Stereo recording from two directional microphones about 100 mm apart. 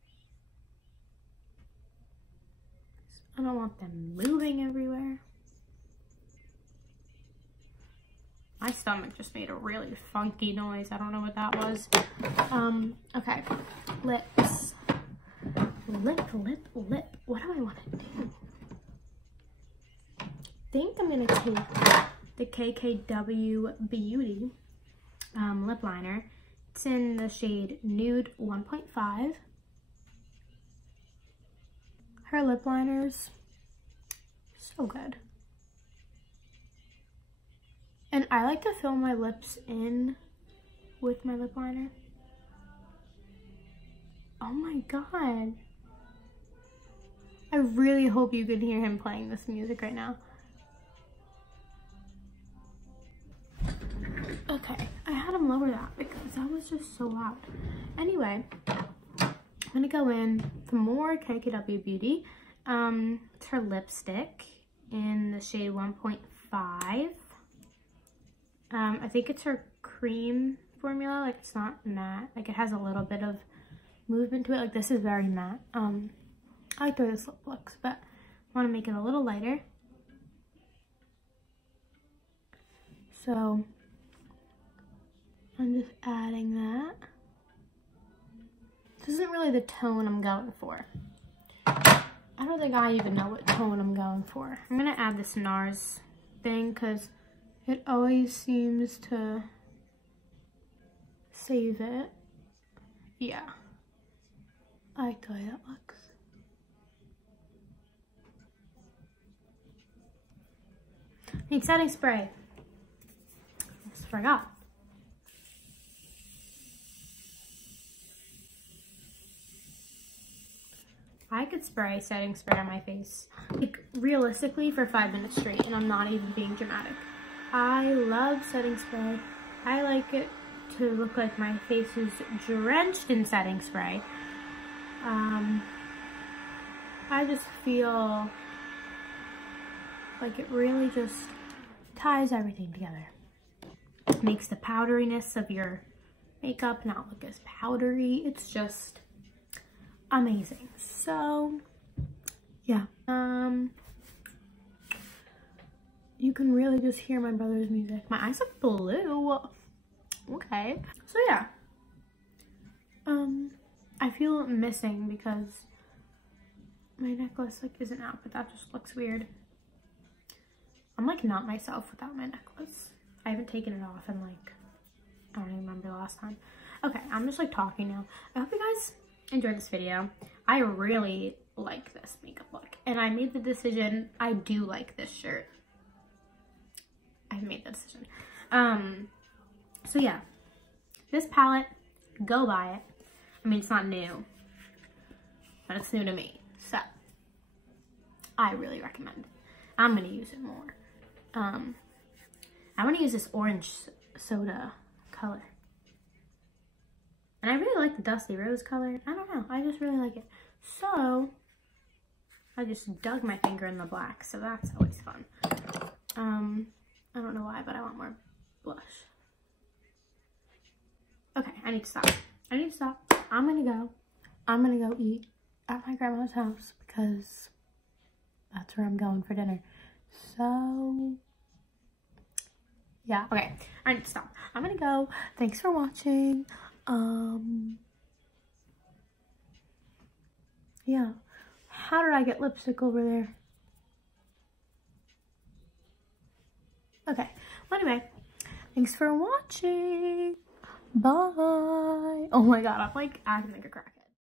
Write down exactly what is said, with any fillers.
I don't want them moving everywhere. My stomach just made a really funky noise. I don't know what that was. Um, okay, lips. Lip, lip, lip. What do I want to do? I think I'm going to take the K K W Beauty um, lip liner. It's in the shade Nude one point five. Her lip liners, so good. And I like to fill my lips in with my lip liner. Oh my god. I really hope you can hear him playing this music right now. Okay, I had him lower that because that was just so loud. Anyway, I'm gonna go in for more K K W Beauty. Um, it's her lipstick in the shade one point five. Um, I think it's her cream formula, like it's not matte. Like it has a little bit of movement to it. Like this is very matte. Um, I like the way this lip looks, but I want to make it a little lighter. So I'm just adding that. This isn't really the tone I'm going for. I don't think I even know what tone I'm going for. I'm gonna add this NARS thing because it always seems to save it. Yeah. I like the way that looks. Need setting spray. Almost forgot. I could spray setting spray on my face, like realistically for five minutes straight, and I'm not even being dramatic. I love setting spray. I like it to look like my face is drenched in setting spray. Um, I just feel like it really just ties everything together. Makes the powderiness of your makeup not look as powdery. It's just amazing. So yeah, um you can really just hear my brother's music. My eyes look blue. Okay, so yeah, um I feel missing because my necklace like isn't out, but that just looks weird. I'm like not myself without my necklace. I haven't taken it off in like, I don't even remember the last time. Okay, I'm just like talking now. I hope you guys enjoyed this video. I really like this makeup look, and I made the decision. I do like this shirt. I've made the decision. Um, so yeah, this palette, go buy it. I mean, it's not new, but it's new to me, so I really recommend it. I'm gonna use it more. Um, I'm gonna use this orange soda color. And I really like the Dusty Rose color. I don't know, I just really like it. So, I just dug my finger in the black, so that's always fun. Um, I don't know why, but I want more blush. Okay, I need to stop. I need to stop. I'm gonna go. I'm gonna go eat at my grandma's house because that's where I'm going for dinner. So, yeah. Okay, I need to stop. I'm gonna go. Thanks for watching. Um, yeah. How did I get lipstick over there? Okay. Well, anyway, thanks for watching. Bye. Oh my god, I'm like acting like a crackhead.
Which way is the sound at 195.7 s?
20° right (ahead or behind).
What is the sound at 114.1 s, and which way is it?
Speech, 25° right (ahead or behind).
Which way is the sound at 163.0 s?
20° right (ahead or behind).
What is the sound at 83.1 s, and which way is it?
A woman's voice, 20° right (ahead or behind).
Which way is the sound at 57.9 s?
40° right (ahead or behind).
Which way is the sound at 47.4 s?
25° right (ahead or behind).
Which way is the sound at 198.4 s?
20° right (ahead or behind).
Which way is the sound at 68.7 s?
20° right (ahead or behind).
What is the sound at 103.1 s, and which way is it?
A woman's voice, 25° right (ahead or behind).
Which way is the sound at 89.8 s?
40° right (ahead or behind).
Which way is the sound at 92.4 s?
70° right (ahead or behind).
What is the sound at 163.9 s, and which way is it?
A woman's voice, 20° right (ahead or behind).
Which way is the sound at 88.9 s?
25° right (ahead or behind).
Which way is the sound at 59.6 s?
15° right (ahead or behind).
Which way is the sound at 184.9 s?
15° right (ahead or behind).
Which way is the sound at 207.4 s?
30° right (ahead or behind).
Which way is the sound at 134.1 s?
Centre (ahead or behind).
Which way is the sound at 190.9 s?
20° right (ahead or behind).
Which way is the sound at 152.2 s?
20° right (ahead or behind).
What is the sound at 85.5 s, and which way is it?
A woman's voice, 5° right (ahead or behind).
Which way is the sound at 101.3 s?
25° right (ahead or behind).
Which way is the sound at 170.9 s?
20° right (ahead or behind).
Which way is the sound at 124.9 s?
45° right (ahead or behind).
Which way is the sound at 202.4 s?
30° right (ahead or behind).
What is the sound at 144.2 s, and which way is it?
A woman's voice, 20° right (ahead or behind).